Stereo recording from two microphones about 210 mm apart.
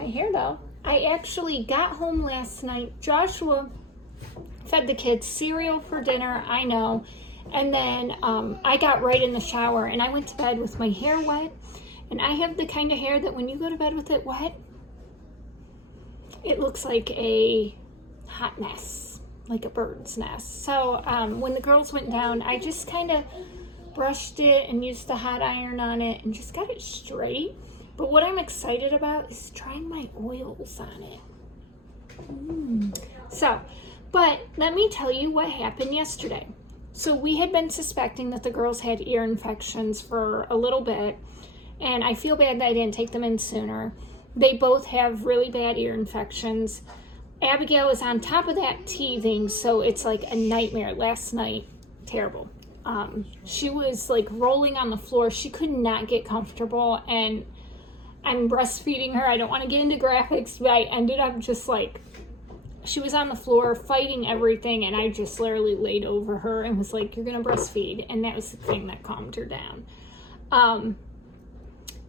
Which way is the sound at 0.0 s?
25° left (ahead or behind).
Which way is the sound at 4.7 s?
25° left (ahead or behind).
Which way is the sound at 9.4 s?
10° right (ahead or behind).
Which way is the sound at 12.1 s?
10° right (ahead or behind).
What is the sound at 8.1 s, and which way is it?
A woman's voice, 20° left (ahead or behind).